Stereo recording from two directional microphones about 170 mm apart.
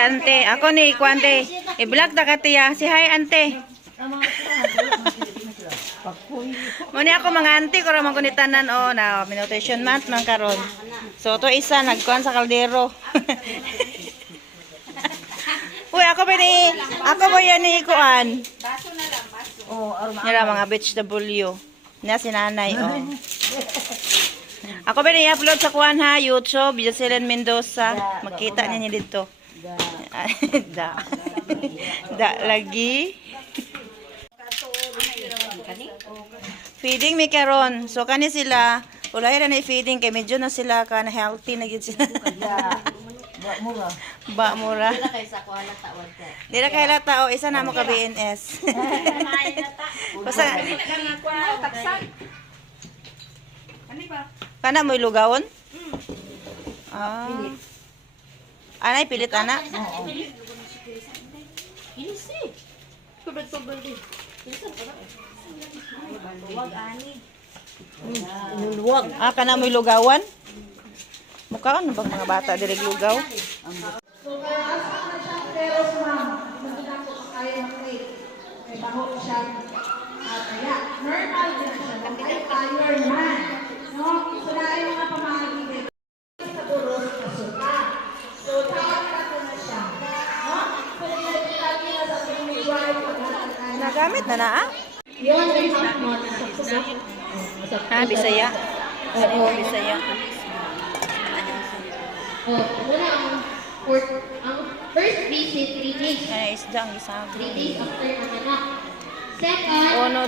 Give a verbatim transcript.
Ante, ako ni Ikwante. I-vlog ta ka tiya. Si hi, ante. Muna ako mga ante, ko ramang kunitanan o oh, na nutrition month man karon. So, to isa, nagkuhan sa kaldero. Uy, ako ba ni, ako ba yan ni Ikuan? Baso na lang, baso. Oh, nila mga vegetable. Na si nanay, oh. Ako ba ni i-upload sa kuhan ha, YouTube, Jocelyn Mendoza. Makita niya niya dito. Da. Da lagi. Feeding mi karon. So kani sila, ulay ra na feeding kay medyo na sila kan healthy na gid sila. Ba mura. Ba mura. Dila kay sa kuha na tawad ka. Dila kay la tao isa na mo ka B N S. Basta taksan. Kani ba? Kana mo ilugawon? Mm. Ah. Anay pilit ana? Oo. Ini si. Kubad-kubad din. Luwag ani. Luwag. Ah, kana mo lugawan? Mukhaon na bang mga bata diri lugaw? So, asa na siya pero ma'am, nagdako kaya makay. Kay baho siya. At kaya normal din siya. Kay iron man. No? So, dahil mga pamahagi din. Sa puros kasuka. So, tawag na ito na siya. No? So, ilagay na sa pinigway pagkakatakan. Nagamit na na ah? Yun, rin half month. Ha, Bisaya? Oo, Bisaya. Oh, muna ang ang first visit, three days. Ay, isda ang isa. three days after nanganak. Second, oh, no.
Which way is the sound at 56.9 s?
Centre (ahead or behind).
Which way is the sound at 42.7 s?
10° right (ahead or behind).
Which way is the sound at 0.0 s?
10° left (ahead or behind).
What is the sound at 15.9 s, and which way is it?
A woman's voice, 10° left (ahead or behind).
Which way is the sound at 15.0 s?
Centre (ahead or behind).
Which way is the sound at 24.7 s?
5° left (ahead or behind).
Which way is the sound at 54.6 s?
Centre (ahead or behind).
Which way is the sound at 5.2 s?
25° left (ahead or behind).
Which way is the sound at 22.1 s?
5° left (ahead or behind).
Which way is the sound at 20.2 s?
5° left (ahead or behind).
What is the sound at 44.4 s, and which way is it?
Speech, centre (ahead or behind).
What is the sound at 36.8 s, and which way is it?
A woman's voice, centre (ahead or behind).